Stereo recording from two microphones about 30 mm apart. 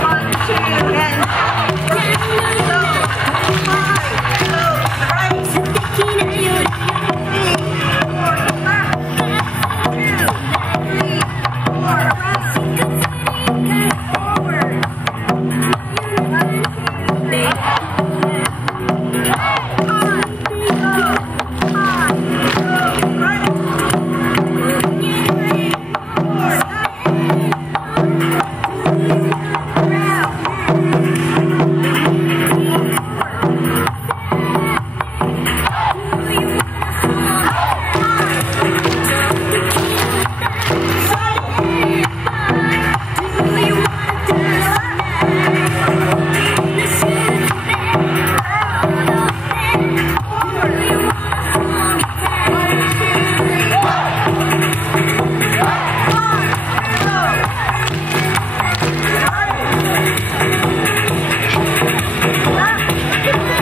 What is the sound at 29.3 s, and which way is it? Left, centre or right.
Music, right.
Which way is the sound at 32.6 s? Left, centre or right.
Left.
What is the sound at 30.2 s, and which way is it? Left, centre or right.
Music, right.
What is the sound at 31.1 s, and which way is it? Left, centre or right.
Music, right.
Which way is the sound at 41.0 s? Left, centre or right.
Left.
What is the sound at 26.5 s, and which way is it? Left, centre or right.
Music, centre.